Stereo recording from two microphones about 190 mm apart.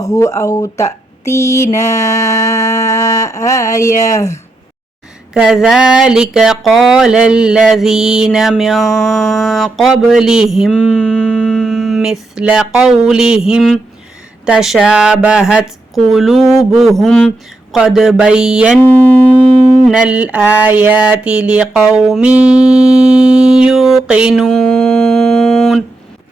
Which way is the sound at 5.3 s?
5° right (ahead or behind).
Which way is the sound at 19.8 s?
5° right (ahead or behind).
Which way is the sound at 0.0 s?
15° left (ahead or behind).